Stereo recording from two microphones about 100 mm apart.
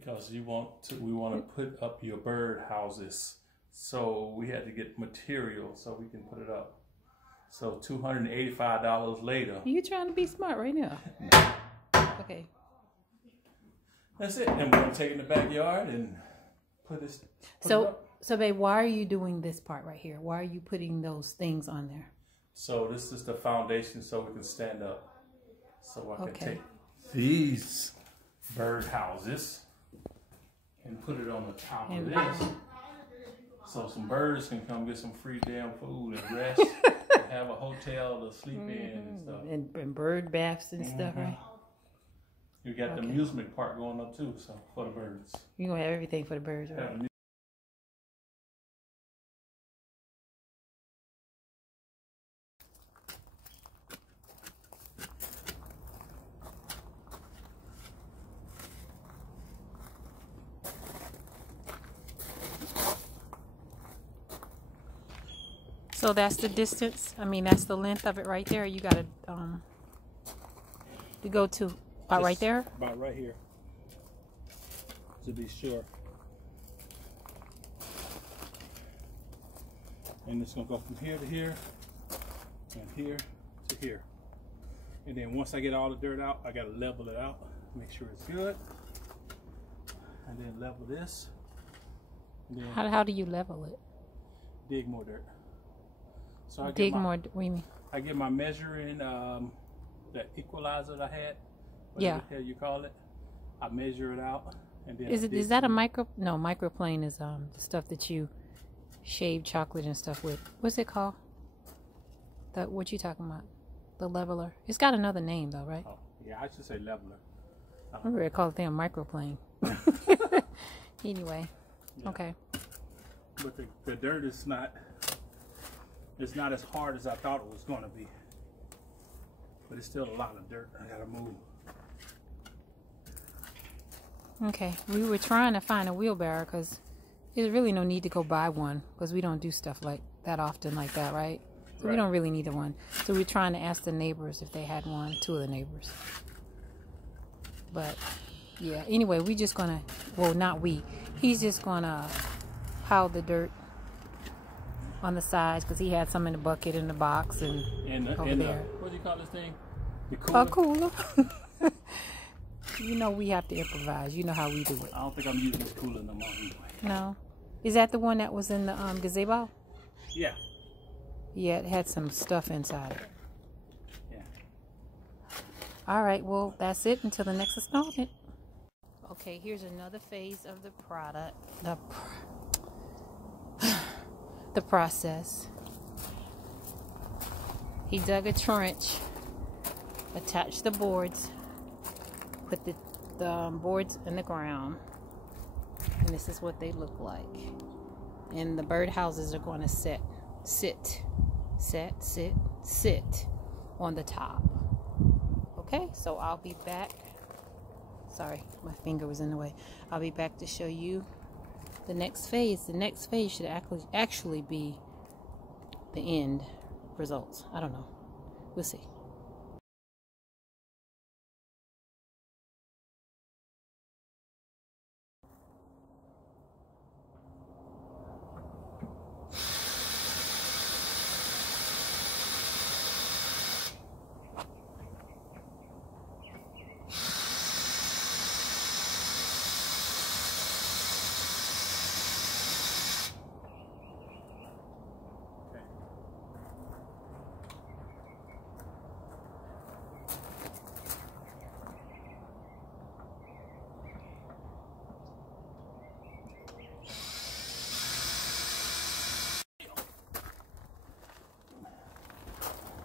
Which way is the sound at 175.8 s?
20° right (ahead or behind).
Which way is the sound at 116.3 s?
25° right (ahead or behind).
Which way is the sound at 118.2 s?
15° right (ahead or behind).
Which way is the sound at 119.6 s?
20° right (ahead or behind).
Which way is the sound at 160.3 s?
15° right (ahead or behind).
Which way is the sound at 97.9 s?
35° right (ahead or behind).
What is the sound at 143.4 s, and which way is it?
A woman's voice, 15° right (ahead or behind).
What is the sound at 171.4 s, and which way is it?
A woman's voice, 15° right (ahead or behind).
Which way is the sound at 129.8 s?
30° right (ahead or behind).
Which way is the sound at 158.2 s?
50° right (ahead or behind).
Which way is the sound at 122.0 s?
10° right (ahead or behind).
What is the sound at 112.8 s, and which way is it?
A woman's voice, 10° right (ahead or behind).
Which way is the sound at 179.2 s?
Centre (ahead or behind).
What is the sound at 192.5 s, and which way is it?
Speech, 15° right (ahead or behind).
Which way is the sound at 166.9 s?
15° right (ahead or behind).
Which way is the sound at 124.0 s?
30° right (ahead or behind).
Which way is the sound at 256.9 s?
Centre (ahead or behind).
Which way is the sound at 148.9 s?
15° right (ahead or behind).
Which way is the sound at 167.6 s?
15° right (ahead or behind).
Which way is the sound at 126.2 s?
30° right (ahead or behind).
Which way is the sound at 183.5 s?
5° right (ahead or behind).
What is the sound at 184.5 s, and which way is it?
A woman's voice, 5° right (ahead or behind).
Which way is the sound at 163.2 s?
15° right (ahead or behind).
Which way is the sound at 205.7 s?
5° right (ahead or behind).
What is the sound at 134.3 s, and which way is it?
Speech, 15° right (ahead or behind).